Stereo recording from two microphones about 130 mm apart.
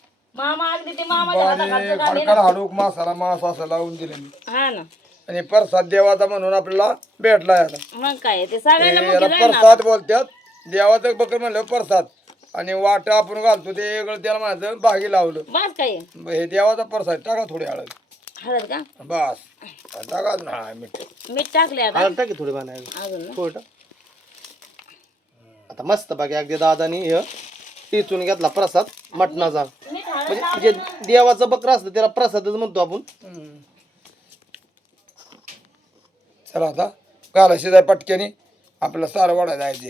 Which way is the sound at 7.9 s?
90° left.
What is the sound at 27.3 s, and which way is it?
Frying, 65° left (ahead or behind).